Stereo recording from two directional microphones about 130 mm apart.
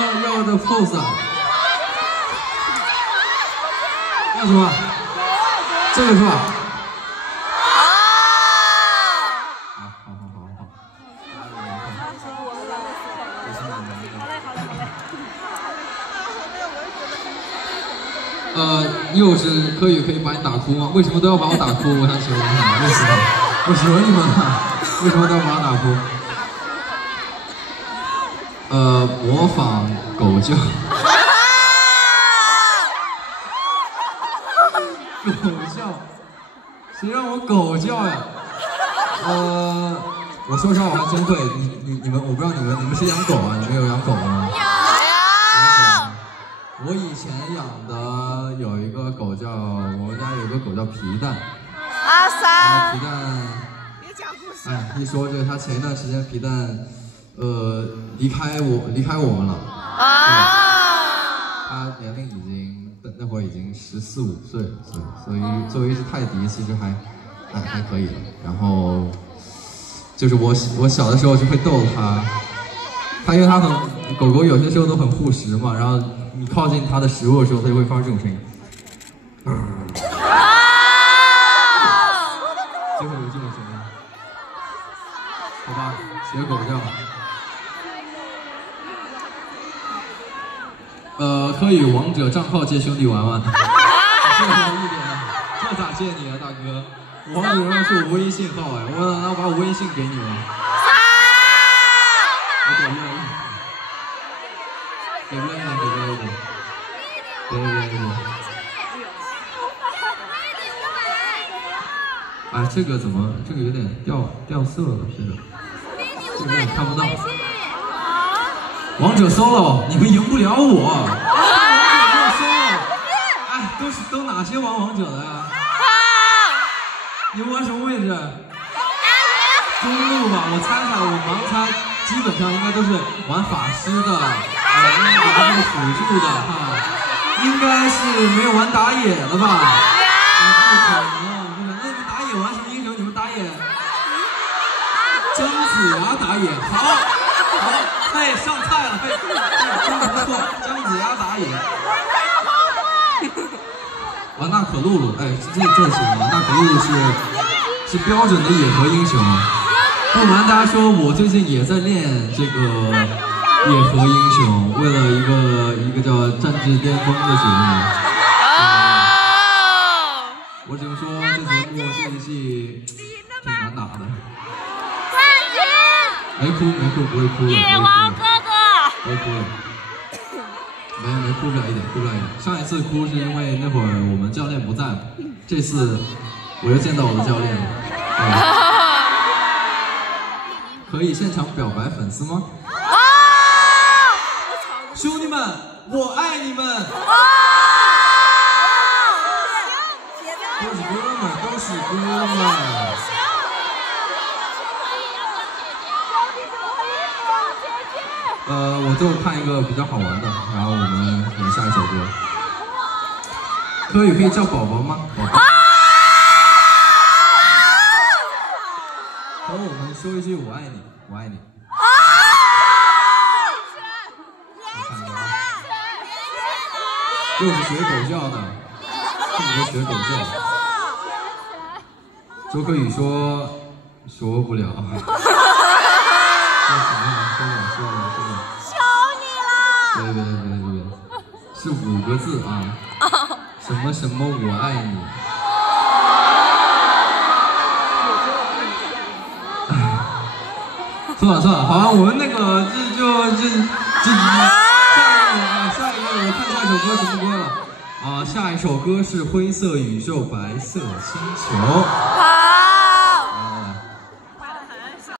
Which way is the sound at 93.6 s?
5° right (ahead or behind).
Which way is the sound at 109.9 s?
15° right (ahead or behind).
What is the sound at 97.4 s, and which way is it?
A woman's voice, 10° right (ahead or behind).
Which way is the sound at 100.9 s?
15° left (ahead or behind).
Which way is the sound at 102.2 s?
Centre (ahead or behind).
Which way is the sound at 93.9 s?
15° left (ahead or behind).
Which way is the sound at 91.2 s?
10° left (ahead or behind).